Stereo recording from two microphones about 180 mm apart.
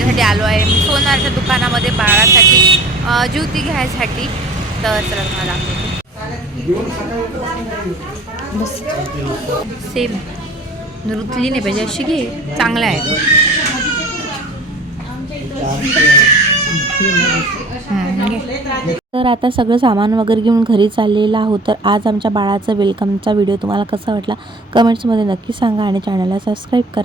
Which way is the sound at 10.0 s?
Centre (ahead or behind).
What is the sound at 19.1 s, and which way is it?
Speech, 30° right (ahead or behind).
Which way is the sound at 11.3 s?
Centre (ahead or behind).